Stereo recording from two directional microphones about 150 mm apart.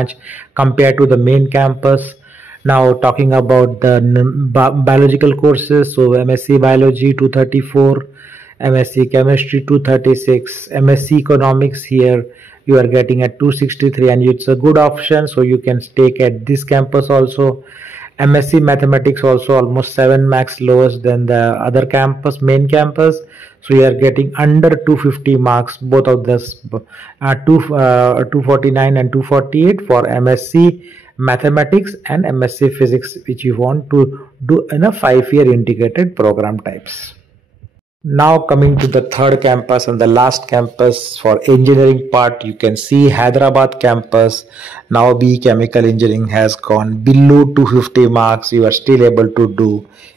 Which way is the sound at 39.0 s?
40° right (ahead or behind).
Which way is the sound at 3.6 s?
15° right (ahead or behind).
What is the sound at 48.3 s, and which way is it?
Speech, 15° right (ahead or behind).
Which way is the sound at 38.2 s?
15° right (ahead or behind).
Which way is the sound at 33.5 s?
10° right (ahead or behind).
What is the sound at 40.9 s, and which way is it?
Speech, 35° right (ahead or behind).